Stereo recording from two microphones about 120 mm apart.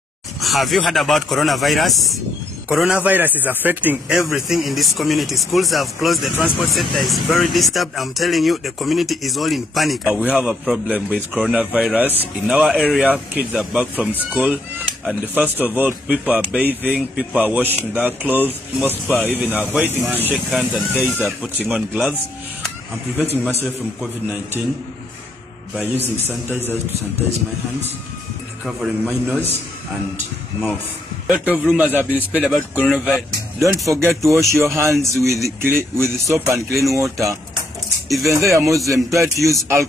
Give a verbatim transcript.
Have you heard about coronavirus? Coronavirus is affecting everything in this community. Schools have closed, the transport sector is very disturbed. I'm telling you, the community is all in panic. Uh, we have a problem with coronavirus. In our area, kids are back from school, and first of all, people are bathing, people are washing their clothes. Most people are even avoiding to shake hands, and guys are putting on gloves. I'm preventing myself from COVID nineteen by using sanitizers to sanitize my hands, covering my nose and mouth. A lot of rumors have been spread about coronavirus. Don't forget to wash your hands with with soap and clean water. Even though you're Muslim, try to use alcohol.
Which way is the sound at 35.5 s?
20° right (ahead or behind).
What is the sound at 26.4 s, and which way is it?
A man's voice, 20° left (ahead or behind).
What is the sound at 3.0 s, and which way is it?
A man's voice, 15° right (ahead or behind).